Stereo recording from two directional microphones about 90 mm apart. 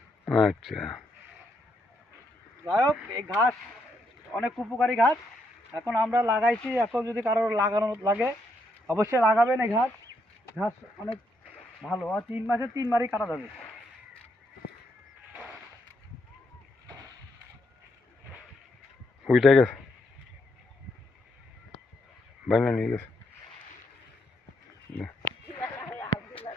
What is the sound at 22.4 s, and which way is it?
Speech, 5° left (ahead or behind).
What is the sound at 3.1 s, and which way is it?
Speech, 55° right (ahead or behind).